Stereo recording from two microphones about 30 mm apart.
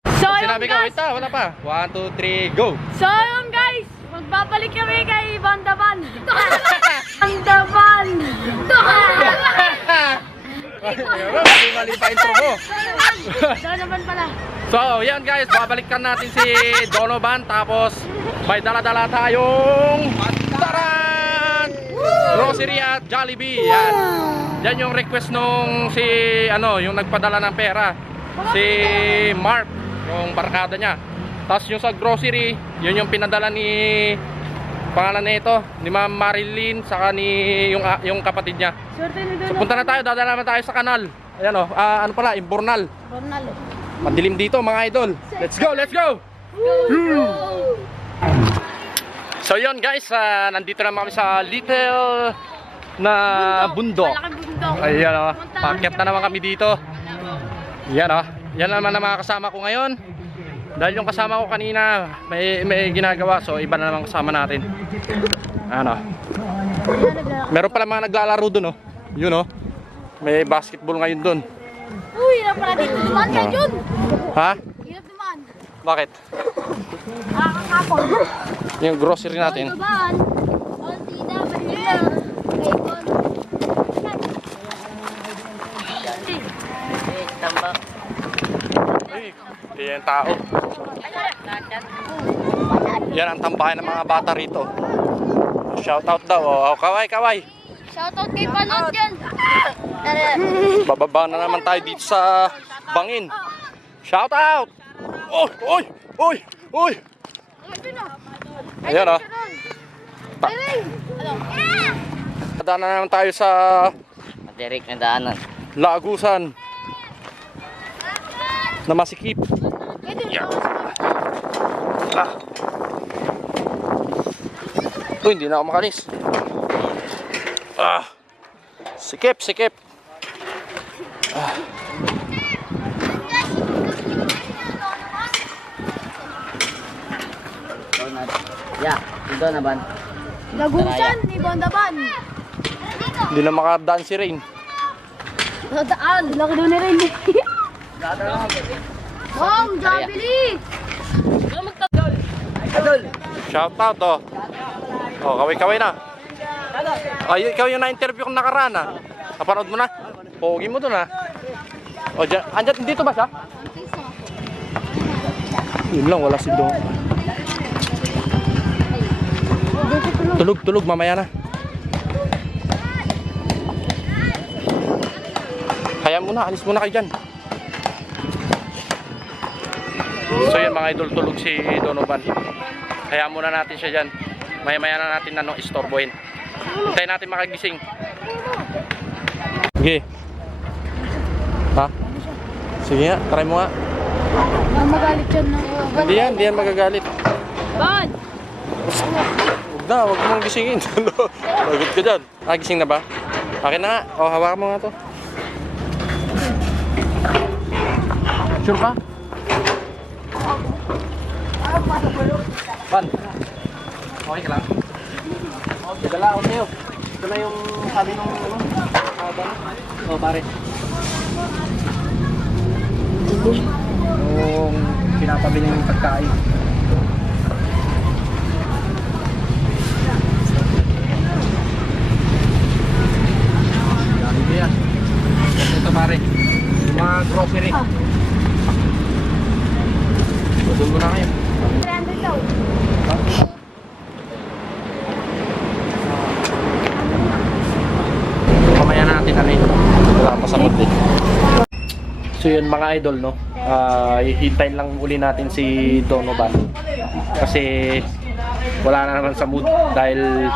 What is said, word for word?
So, sinabi ka, wait ta, wala pa. one, two, three, go! So, yung guys, magbabalik kami kay Bandaban. Bandaban! Mali pa intro ko. Donovan pala. So, yan guys, babalikan natin si Donovan. Tapos, may dala-dala tayong Taran! Grocery at Jollibee. Yan. Yan yung request nung si, ano, yung nagpadala ng pera. Si Mark, yung barkada niya. Tapos yung sa grocery, yun yung pinadala ni, pangalan nito, ni Ma'am Marilyn, saka ni yung, yung kapatid niya. So, punta na tayo, dadala naman tayo sa kanal. Ayan o, uh, ano pala, Imbornal. Imbornal. Madilim dito mga idol. Let's go, let's go! Woo! So yun guys, uh, nandito naman kami sa little na bundok. bundok. Ayan o, paket na naman kami dito. Yan o, yan naman ang mga kasama ko ngayon. Dahil yung kasama ko kanina may, may ginagawa, so iba na naman kasama natin. Ano, meron pala mga naglalaro dun o. Yun o, may basketball ngayon dun. Uy, hirap pala dito dumaan ka dyan. Ha? Hirap dumaan. Bakit? Nakakapon. Yung grocery natin. Dumaan. O, tita, balila. Kaipon. Tambak. Ay, hindi yan tao. Yan ang tambahan ng mga bata rito. Shoutout daw. Oh, kaway, kaway. Shoutout kay Palot yan. Bababa na naman tayo dito sa bangin. Shoutout. Oy, oy, oy, oy. Ayan ah. Daan na naman tayo sa Derek na daanan. Lagusan na masikip. Yeah. Ah. Uy, hindi na ako makalis. Ah. Sikip, sikip. Ah. Yeah, Donovan. Lagusan ni Bandaban. Hindi na makadaan si Rain. Nadaan, laki doon ni Rain. Mom, Jollibee! Shout out oh. Oh, kaway-kaway na. Ay, ikaw yung na-interview kong nakaraan ah. Napanood mo na? Pogi mo doon ah. O, dyan, andyan, dito ba siya? Yun lang, wala si Don. Tulog, tulog, mamaya na. Kaya muna, alis muna kayo dyan. So yun mga idol, tulog si Donovan. Kaya muna natin siya dyan. Maya-maya na natin na nung istorbohin. Hintayin natin makagising. Okay. Ha? Sige nga, try mo nga. Magalit yan na. Hindi yan, hindi yan magagalit. Bad! Huwag na, huwag mong gisingin. Lagot ka dyan. Ah, gising na ba? Akin na nga. O, hawakan mo nga to. Sure ka? Ban, okay ka lang? Dala ako sa'yo. Ito na yung sabi nung ano? O, pare. Yung pinapabili yung pagkain. Dami ko yan. Ito pare. Yung mga grocery. Doon mo na kayo. three hundred daw. Pamaya natin ano yun. Wala pa sa mundi. So yun mga idol no. Uh, hihintayin lang uli natin si Donovan. Kasi wala na naman sa mood dahil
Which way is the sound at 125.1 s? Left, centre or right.
Right.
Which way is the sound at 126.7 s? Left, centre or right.
Centre.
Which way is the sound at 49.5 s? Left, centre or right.
Centre.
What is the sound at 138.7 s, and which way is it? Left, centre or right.
Run, right.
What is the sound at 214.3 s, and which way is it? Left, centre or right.
Speech, centre.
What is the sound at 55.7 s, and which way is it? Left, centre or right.
A man's voice, centre.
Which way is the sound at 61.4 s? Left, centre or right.
Left.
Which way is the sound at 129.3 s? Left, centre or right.
Centre.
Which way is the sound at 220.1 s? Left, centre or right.
Centre.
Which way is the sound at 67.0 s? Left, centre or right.
Left.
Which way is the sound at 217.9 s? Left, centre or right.
Centre.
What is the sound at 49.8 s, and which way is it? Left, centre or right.
A man's voice, left.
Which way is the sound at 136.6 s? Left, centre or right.
Centre.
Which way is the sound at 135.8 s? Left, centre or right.
Centre.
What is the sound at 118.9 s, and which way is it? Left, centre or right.
Speech, centre.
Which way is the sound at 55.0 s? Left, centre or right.
Centre.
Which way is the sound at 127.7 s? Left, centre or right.
Centre.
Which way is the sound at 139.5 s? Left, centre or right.
Right.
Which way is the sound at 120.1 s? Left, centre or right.
Centre.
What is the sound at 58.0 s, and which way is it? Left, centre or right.
A man's voice, left.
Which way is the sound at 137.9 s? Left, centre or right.
Right.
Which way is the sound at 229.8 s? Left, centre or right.
Centre.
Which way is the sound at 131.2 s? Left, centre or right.
Left.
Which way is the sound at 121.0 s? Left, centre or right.
Right.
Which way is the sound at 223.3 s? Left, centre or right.
Centre.